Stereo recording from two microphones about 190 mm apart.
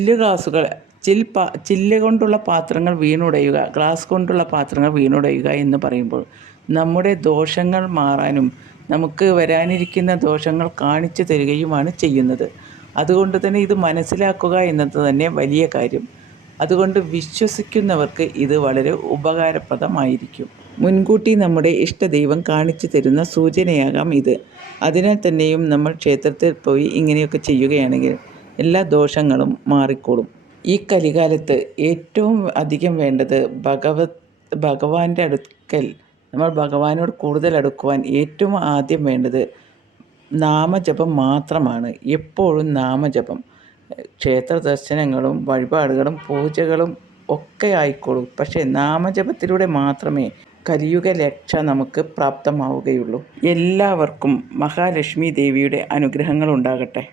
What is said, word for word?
ചില്ല് ഗ്ലാസുകൾ ചിൽ പാ ചില്ല് കൊണ്ടുള്ള പാത്രങ്ങൾ വീണുടയുക, ഗ്ലാസ് കൊണ്ടുള്ള പാത്രങ്ങൾ വീണുടയുക എന്ന് പറയുമ്പോൾ നമ്മുടെ ദോഷങ്ങൾ മാറാനും നമുക്ക് വരാനിരിക്കുന്ന ദോഷങ്ങൾ കാണിച്ചു തരികയുമാണ് ചെയ്യുന്നത്. അതുകൊണ്ട് തന്നെ ഇത് മനസ്സിലാക്കുക എന്നത് തന്നെ വലിയ കാര്യം. അതുകൊണ്ട് വിശ്വസിക്കുന്നവർക്ക് ഇത് വളരെ ഉപകാരപ്രദമായിരിക്കും. മുൻകൂട്ടി നമ്മുടെ ഇഷ്ടദൈവം കാണിച്ചു തരുന്ന സൂചനയാകാം ഇത്. അതിനാൽ തന്നെയും നമ്മൾ ക്ഷേത്രത്തിൽ പോയി ഇങ്ങനെയൊക്കെ ചെയ്യുകയാണെങ്കിൽ എല്ലാ ദോഷങ്ങളും മാറിക്കോളും. ഈ കലികാലത്ത് ഏറ്റവും അധികം വേണ്ടത് ഭഗവത് ഭഗവാന്റെ അടുക്കൽ നമ്മൾ ഭഗവാനോട് കൂടുതൽ അടുക്കുവാൻ ഏറ്റവും ആദ്യം വേണ്ടത് നാമജപം മാത്രമാണ്. എപ്പോഴും നാമജപം. ക്ഷേത്ര ദർശനങ്ങളും വഴിപാടുകളും പൂജകളും ഒക്കെ ആയിക്കോളും. പക്ഷേ നാമജപത്തിലൂടെ മാത്രമേ കലിയുഗ രക്ഷ നമുക്ക് പ്രാപ്തമാവുകയുള്ളൂ. എല്ലാവർക്കും മഹാലക്ഷ്മി ദേവിയുടെ അനുഗ്രഹങ്ങൾ ഉണ്ടാകട്ടെ.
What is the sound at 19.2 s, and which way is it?
Speech, 40° right (ahead or behind).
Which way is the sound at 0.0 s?
30° right (ahead or behind).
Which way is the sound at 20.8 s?
25° right (ahead or behind).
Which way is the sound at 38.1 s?
30° right (ahead or behind).